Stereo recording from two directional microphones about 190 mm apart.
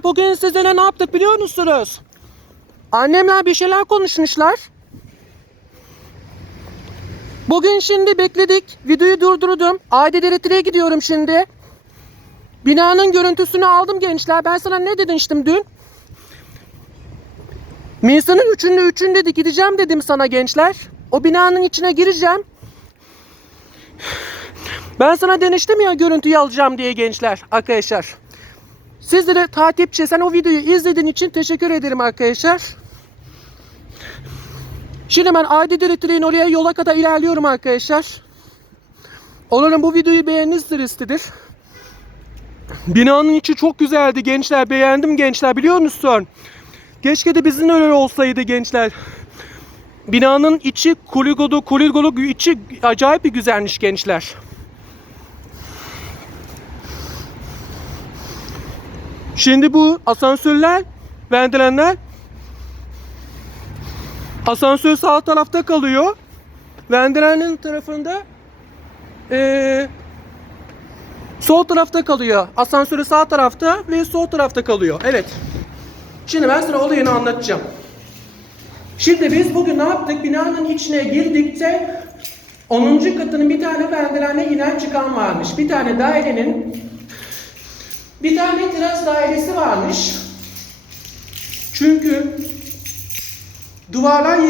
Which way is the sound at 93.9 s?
5° left (ahead or behind).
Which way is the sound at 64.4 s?
5° right (ahead or behind).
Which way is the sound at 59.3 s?
20° right (ahead or behind).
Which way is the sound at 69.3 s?
15° right (ahead or behind).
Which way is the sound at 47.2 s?
15° right (ahead or behind).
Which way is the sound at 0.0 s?
30° right (ahead or behind).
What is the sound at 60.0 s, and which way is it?
Speech, 10° right (ahead or behind).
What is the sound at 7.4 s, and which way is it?
Speech, 25° right (ahead or behind).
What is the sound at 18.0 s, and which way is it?
Speech, 15° right (ahead or behind).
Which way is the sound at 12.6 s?
20° right (ahead or behind).